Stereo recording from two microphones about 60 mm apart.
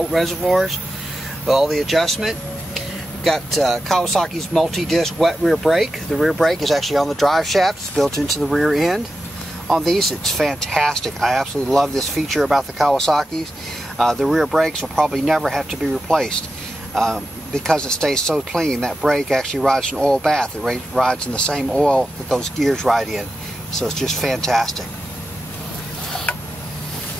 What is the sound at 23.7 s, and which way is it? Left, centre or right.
Speech, centre.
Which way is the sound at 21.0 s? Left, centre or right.
Centre.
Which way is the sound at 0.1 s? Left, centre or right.
Centre.